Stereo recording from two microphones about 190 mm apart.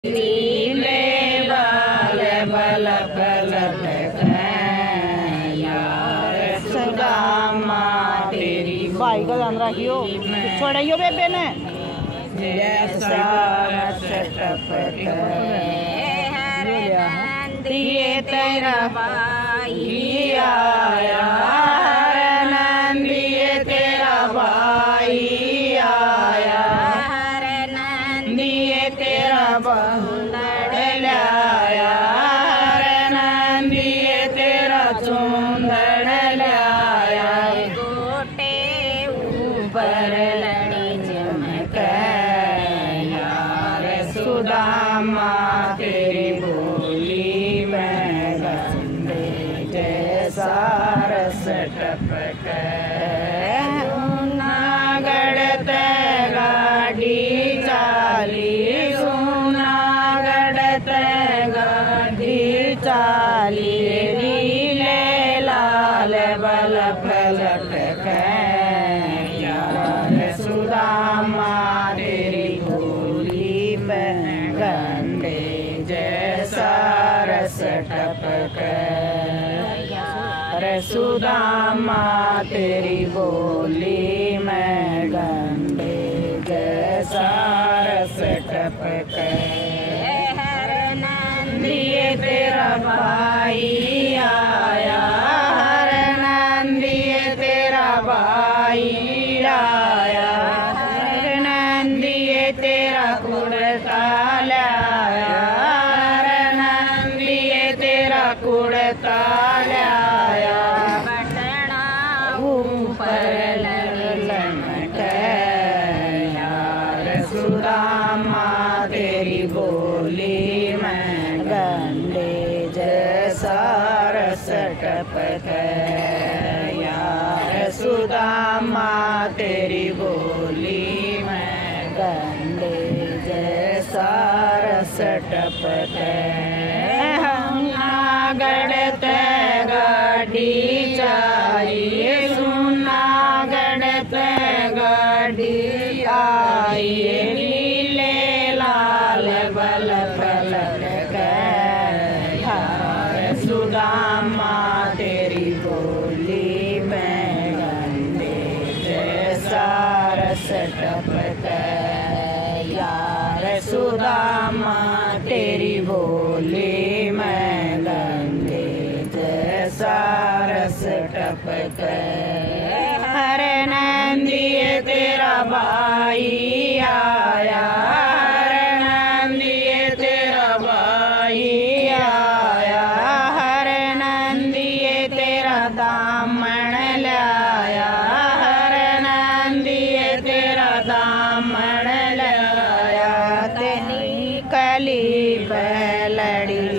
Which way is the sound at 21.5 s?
10° right (ahead or behind).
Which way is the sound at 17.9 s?
5° right (ahead or behind).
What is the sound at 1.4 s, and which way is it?
Chant, 55° right (ahead or behind).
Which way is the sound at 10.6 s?
Centre (ahead or behind).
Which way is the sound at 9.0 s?
Centre (ahead or behind).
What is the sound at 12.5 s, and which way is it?
Speech, 55° right (ahead or behind).